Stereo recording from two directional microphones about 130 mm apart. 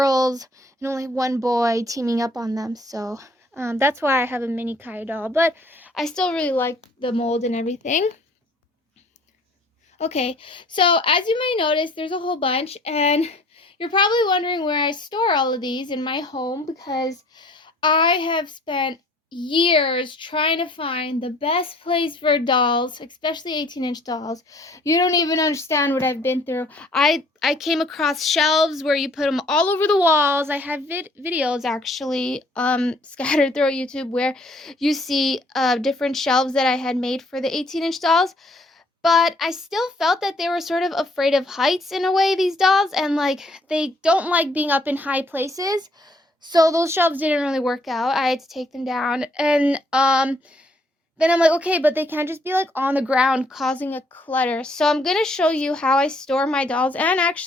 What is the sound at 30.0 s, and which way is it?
A woman's voice, 20° right (ahead or behind).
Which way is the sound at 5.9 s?
Centre (ahead or behind).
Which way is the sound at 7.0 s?
45° left (ahead or behind).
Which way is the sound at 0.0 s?
30° right (ahead or behind).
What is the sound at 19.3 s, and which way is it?
A child's voice, 40° left (ahead or behind).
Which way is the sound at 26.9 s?
Centre (ahead or behind).